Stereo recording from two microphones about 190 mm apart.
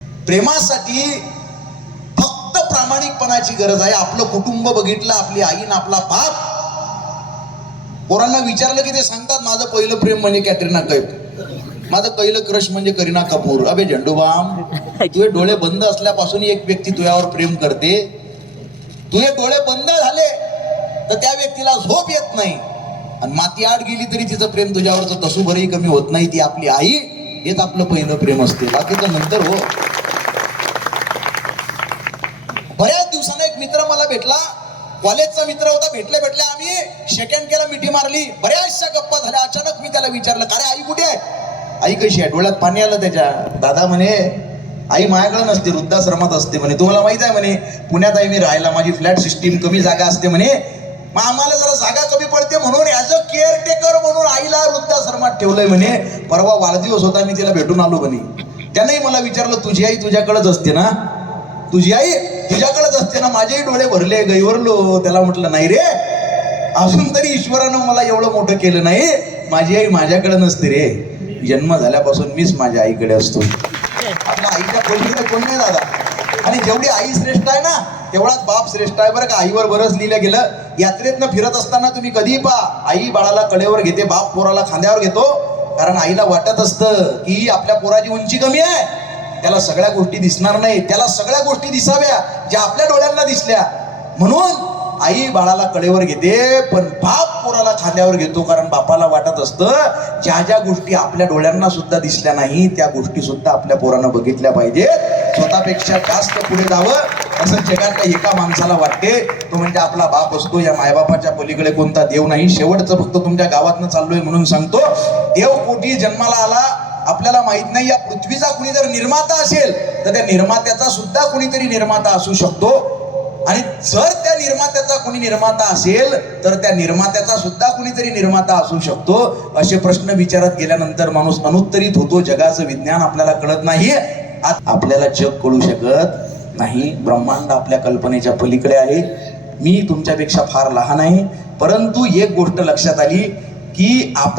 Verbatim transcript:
प्रेमासाठी फक्त प्रामाणिकपणाची गरज आहे. आपलं कुटुंब बघितलं, आपली आई ना आपला बाप. पोरांना विचारलं की ते सांगतात माझं पहिलं प्रेम म्हणजे कॅटरीना कैफ, माझं पहिलं क्रश म्हणजे करीना कपूर. अबे झंडूबाम, तुझे डोळे बंद असल्यापासून एक व्यक्ती तुझ्यावर प्रेम करते. तुझे डोळे बंद झाले तर त्या व्यक्तीला झोप येत नाही, आणि माती आड गेली तरी तिचं प्रेम तुझ्यावरचं तसूभरही कमी होत नाही. ती आपली आई, हेच आपलं पहिलं प्रेम असते, बाकीचं नंतर. हो, बऱ्याच दिवसानं एक मित्र मला भेटला, कॉलेजचा मित्र होता. भेटले भेटले आम्ही सेकंड केला, मिठी मारली, बऱ्याचशा गप्पा झाल्या. अचानक मी त्याला विचारलं, अरे आई कुठे आहे? आई कशी आहे? डोळ्यात पाणी आलं त्याच्या. दादा म्हणे आई माझ्याकडे नसते, वृद्धाश्रमात असते म्हणे. तुम्हाला माहित आहे म्हणे, पुण्यात आहे मी राहायला, माझी फ्लॅट सिस्टीम, कमी जागा असते म्हणे. मग आम्हाला जरा जागा कमी पडते म्हणून ऍज अ केअरटेकर म्हणून आईला वृद्धाश्रमात ठेवलंय म्हणे. परवा वाढदिवस होता, मी तिला भेटून आलो म्हणे. त्यानंही मला विचारलं, तुझी आई तुझ्याकडेच असते ना? तुझी आई तुझ्याकडेच असते ना? माझेही डोळे भरले, गैवरलो. त्याला म्हटलं नाही रे, अजून तरी ईश्वरानं मला एवढं मोठं केलं नाही. माझी आई माझ्याकडे नसते रे, जन्म झाल्यापासून मीच माझ्या आईकडे असतो. आपल्या आईच्या पलीकडे कोण नाही दादा. आणि जेवढी आई श्रेष्ठ आहे ना, तेवढाच बाप श्रेष्ठ आहे बरं का. आईवर बरंच लिहिलं गेलं. यात्रेतनं फिरत असताना तुम्ही कधीही पहा, आई बाळाला कडेवर घेते, बाप पोराला खांद्यावर घेतो. कारण आईला वाटत असतं की आपल्या पोराची उंची कमी आहे, त्याला सगळ्या गोष्टी दिसणार नाही, त्याला सगळ्या गोष्टी दिसाव्या ज्या आपल्या डोळ्यांना दिसल्या. म्हणून आई बाळाला कडेवर घेते, पण बाप पोराला खांद्यावर घेतो. कारण बापाला वाटत असतं ज्या ज्या गोष्टी आपल्या डोळ्यांना सुद्धा दिसल्या नाही, त्या गोष्टी सुद्धा आपल्या पोरानं बघितल्या पाहिजेत. स्वतःपेक्षा जास्त पुढे जावं असं जगातल्या एका माणसाला वाटते, तो म्हणजे आपला बाप असतो. या मायबापाच्या पलीकडे कोणता देव नाही. शेवटचं फक्त तुमच्या गावातनं चाललोय म्हणून सांगतो, देव कोटी जन्माला आला आपल्याला माहित नाही. या पृथ्वीचा कुणी जर निर्माता असेल तर त्या निर्मात्याचा सुद्धा कुणीतरी निर्माता असू शकतो. आणि जर त्या निर्मात्याचा कुणी निर्माता असेल तर त्या निर्मात्याचा सुद्धा कुणीतरी निर्माता असू शकतो. असे प्रश्न विचारत गेल्यानंतर माणूस अनुत्तरित होतो. जगाचं विज्ञान आपल्याला कळत नाही, आपल्याला जग कळू शकत नाही. ब्रह्मांड आपल्या कल्पनेच्या पलीकडे आहे. मी तुमच्यापेक्षा फार लहान आहे, परंतु एक गोष्ट लक्षात आली की आपण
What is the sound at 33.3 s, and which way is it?
A man's voice, 55° right (ahead or behind).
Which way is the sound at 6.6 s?
25° right (ahead or behind).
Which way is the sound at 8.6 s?
45° right (ahead or behind).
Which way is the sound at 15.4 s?
55° right (ahead or behind).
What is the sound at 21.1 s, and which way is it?
A man's voice, 55° right (ahead or behind).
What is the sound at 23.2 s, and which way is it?
A man's voice, 55° right (ahead or behind).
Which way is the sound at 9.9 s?
50° right (ahead or behind).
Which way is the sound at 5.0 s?
45° right (ahead or behind).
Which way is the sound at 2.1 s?
45° right (ahead or behind).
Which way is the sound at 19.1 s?
55° right (ahead or behind).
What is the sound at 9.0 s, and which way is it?
A man's voice, 25° right (ahead or behind).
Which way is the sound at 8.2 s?
25° right (ahead or behind).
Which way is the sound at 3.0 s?
45° right (ahead or behind).